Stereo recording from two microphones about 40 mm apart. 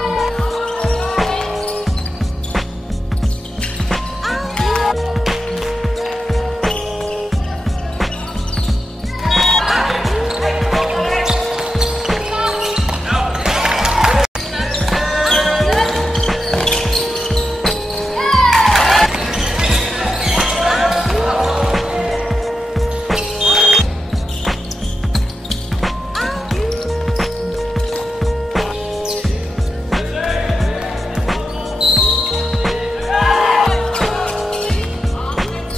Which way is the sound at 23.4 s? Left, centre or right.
Centre.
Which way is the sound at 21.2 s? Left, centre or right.
Centre.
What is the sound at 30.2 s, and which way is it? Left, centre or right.
Music, centre.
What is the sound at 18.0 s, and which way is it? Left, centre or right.
Music, centre.